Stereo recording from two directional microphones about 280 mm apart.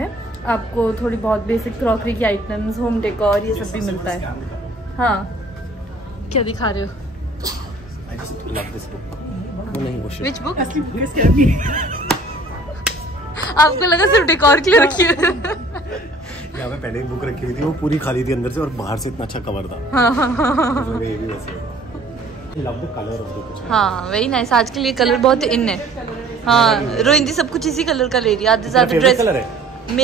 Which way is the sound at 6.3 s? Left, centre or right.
Centre.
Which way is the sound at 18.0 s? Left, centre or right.
Centre.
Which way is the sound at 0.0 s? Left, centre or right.
Centre.